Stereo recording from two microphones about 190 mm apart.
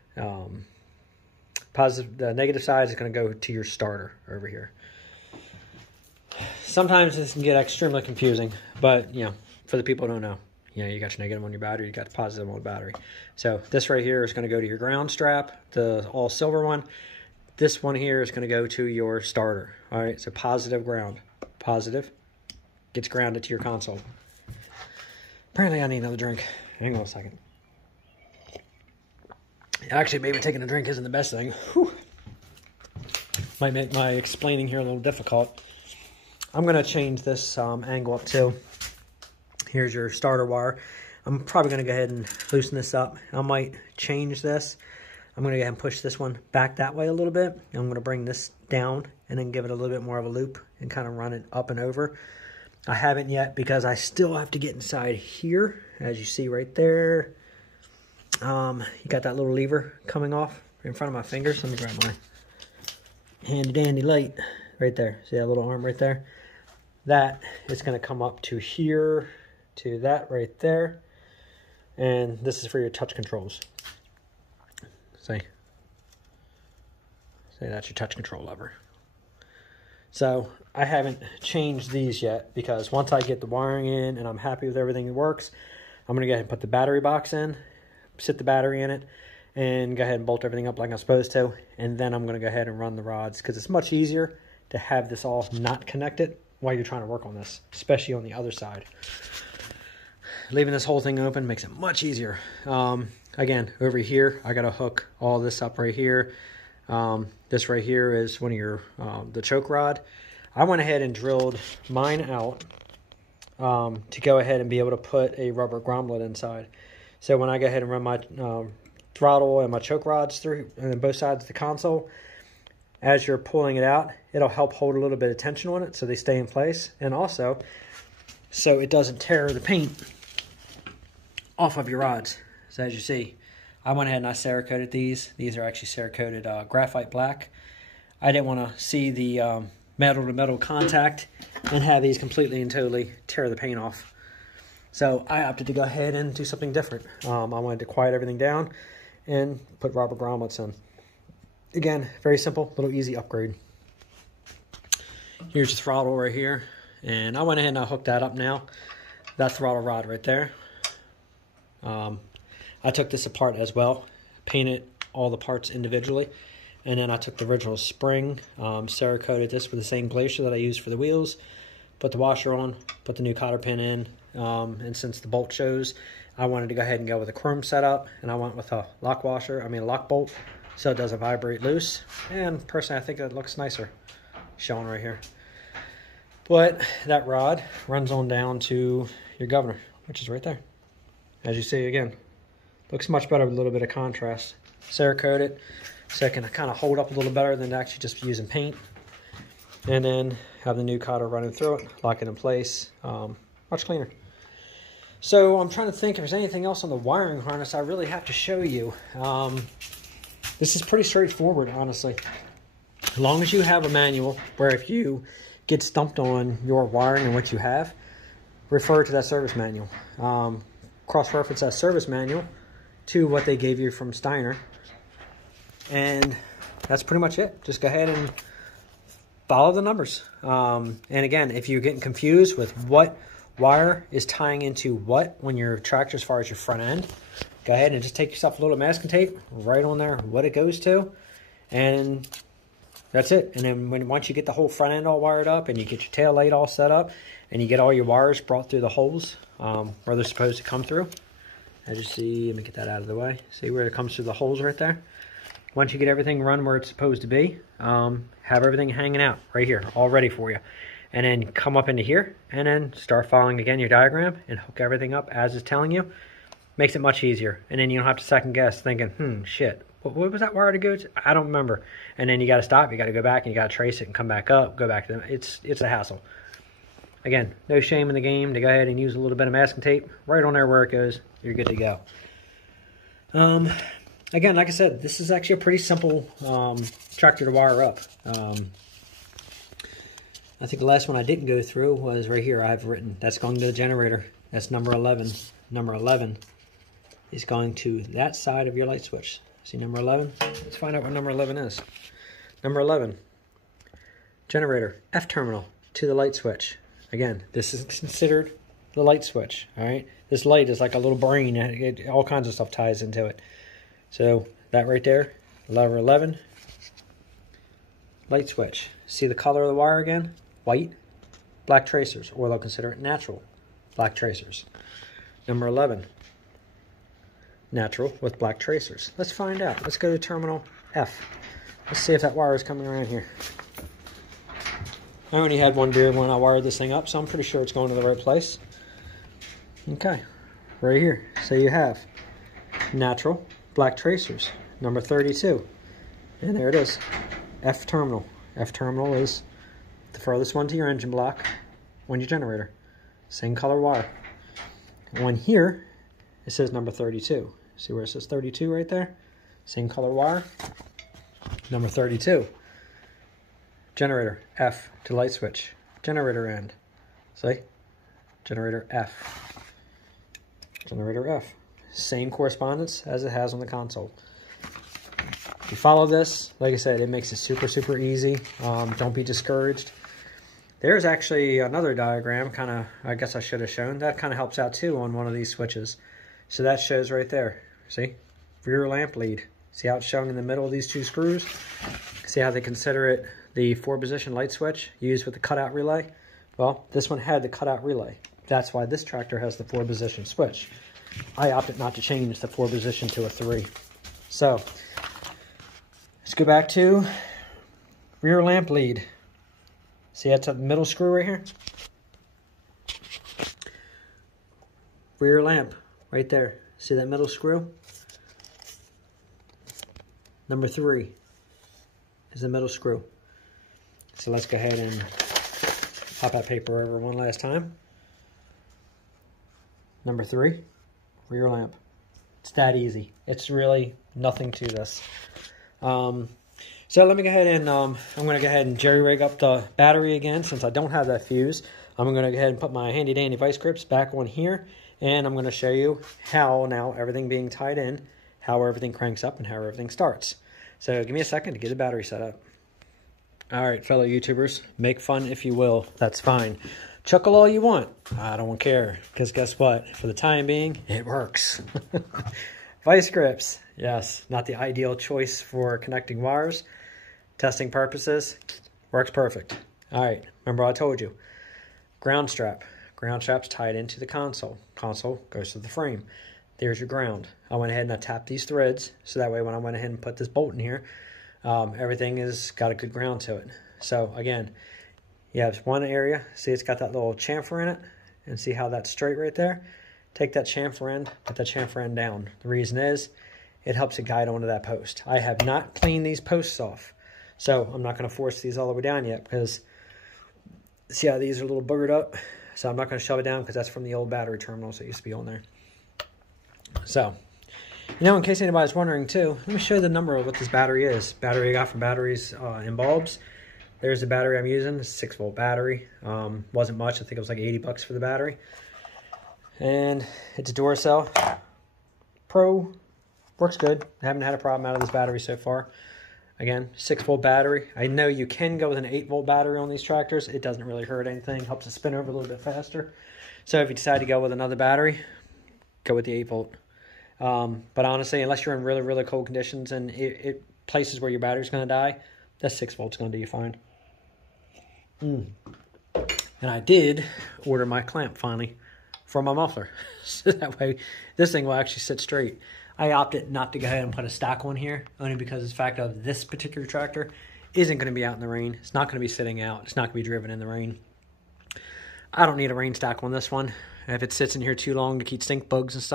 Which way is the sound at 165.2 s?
35° left (ahead or behind).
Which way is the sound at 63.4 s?
75° left (ahead or behind).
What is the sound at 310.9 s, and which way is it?
Speech, 90° left.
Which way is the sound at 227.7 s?
40° left (ahead or behind).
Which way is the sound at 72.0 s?
5° right (ahead or behind).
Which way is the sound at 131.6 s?
20° left (ahead or behind).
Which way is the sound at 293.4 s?
45° left (ahead or behind).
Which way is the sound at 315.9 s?
40° left (ahead or behind).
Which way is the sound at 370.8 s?
15° left (ahead or behind).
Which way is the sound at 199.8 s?
10° left (ahead or behind).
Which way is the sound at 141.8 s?
40° left (ahead or behind).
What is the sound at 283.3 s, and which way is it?
Speech, 50° left (ahead or behind).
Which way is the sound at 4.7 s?
30° left (ahead or behind).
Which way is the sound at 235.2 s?
35° left (ahead or behind).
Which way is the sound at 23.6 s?
35° left (ahead or behind).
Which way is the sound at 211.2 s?
40° left (ahead or behind).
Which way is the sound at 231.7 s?
40° left (ahead or behind).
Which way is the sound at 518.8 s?
30° left (ahead or behind).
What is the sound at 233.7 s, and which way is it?
Speech, 30° left (ahead or behind).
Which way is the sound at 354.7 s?
20° left (ahead or behind).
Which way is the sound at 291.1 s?
45° left (ahead or behind).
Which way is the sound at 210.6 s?
45° left (ahead or behind).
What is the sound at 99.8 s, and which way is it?
Speech, 20° left (ahead or behind).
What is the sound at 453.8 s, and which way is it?
Speech, 55° left (ahead or behind).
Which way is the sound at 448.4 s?
25° left (ahead or behind).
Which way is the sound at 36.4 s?
20° left (ahead or behind).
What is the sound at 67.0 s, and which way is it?
Speech, 5° left (ahead or behind).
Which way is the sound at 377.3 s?
25° left (ahead or behind).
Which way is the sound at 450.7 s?
10° left (ahead or behind).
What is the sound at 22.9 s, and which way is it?
Speech, 30° left (ahead or behind).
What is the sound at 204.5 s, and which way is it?
Speech, 30° left (ahead or behind).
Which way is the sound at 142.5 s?
25° left (ahead or behind).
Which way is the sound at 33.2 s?
25° left (ahead or behind).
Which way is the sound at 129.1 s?
10° left (ahead or behind).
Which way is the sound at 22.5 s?
15° left (ahead or behind).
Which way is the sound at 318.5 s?
35° left (ahead or behind).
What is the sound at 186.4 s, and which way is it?
Speech, 20° left (ahead or behind).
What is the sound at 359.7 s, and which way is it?
Speech, 25° left (ahead or behind).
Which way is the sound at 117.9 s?
5° left (ahead or behind).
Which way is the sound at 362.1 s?
15° left (ahead or behind).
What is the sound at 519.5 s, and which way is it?
Speech, 25° left (ahead or behind).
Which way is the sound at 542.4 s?
30° left (ahead or behind).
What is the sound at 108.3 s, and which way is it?
Speech, 5° left (ahead or behind).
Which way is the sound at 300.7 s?
55° left (ahead or behind).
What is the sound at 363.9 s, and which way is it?
Speech, 10° left (ahead or behind).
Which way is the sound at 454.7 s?
35° left (ahead or behind).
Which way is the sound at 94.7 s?
10° left (ahead or behind).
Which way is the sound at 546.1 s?
25° left (ahead or behind).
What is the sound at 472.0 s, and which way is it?
Speech, 25° left (ahead or behind).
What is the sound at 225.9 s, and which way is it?
Speech, 35° left (ahead or behind).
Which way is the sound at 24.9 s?
25° left (ahead or behind).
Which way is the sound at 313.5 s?
90° left.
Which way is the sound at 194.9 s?
20° left (ahead or behind).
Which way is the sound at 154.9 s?
35° left (ahead or behind).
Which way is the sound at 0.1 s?
20° left (ahead or behind).